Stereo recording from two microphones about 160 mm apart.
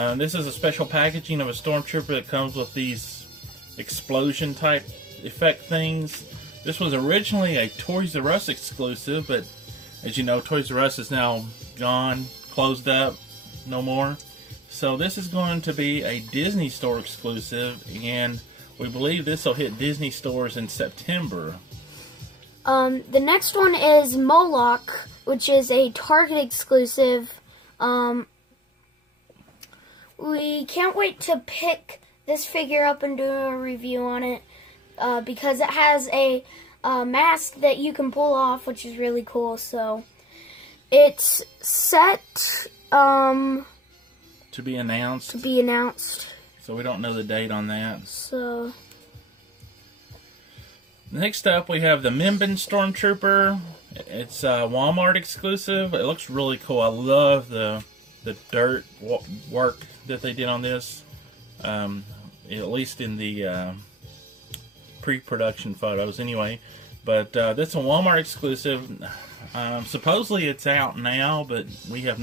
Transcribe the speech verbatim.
Uh, this is a special packaging of a Stormtrooper that comes with these explosion type effect things. This was originally a Toys R Us exclusive, but as you know, Toys R Us is now gone, closed up, no more. So this is going to be a Disney Store exclusive, and we believe this will hit Disney stores in September. Um, the next one is Moloch, which is a Target exclusive. Um, we can't wait to pick this figure up and do a review on it uh, because it has a uh, mask that you can pull off, which is really cool. So it's set um, to be announced. To be announced. So we don't know the date on that. So next up, we have the Mimban Stormtrooper. It's a Walmart exclusive. It looks really cool. I love the the dirt work that they did on this. Um, at least in the uh, pre-production photos, anyway. But uh, that's a Walmart exclusive. Um, supposedly it's out now, but we have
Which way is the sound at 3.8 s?
45° right (ahead or behind).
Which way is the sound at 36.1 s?
35° left (ahead or behind).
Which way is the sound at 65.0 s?
40° right (ahead or behind).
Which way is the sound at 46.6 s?
45° right (ahead or behind).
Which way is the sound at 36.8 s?
35° left (ahead or behind).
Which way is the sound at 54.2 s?
45° right (ahead or behind).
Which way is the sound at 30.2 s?
30° left (ahead or behind).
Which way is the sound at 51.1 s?
45° right (ahead or behind).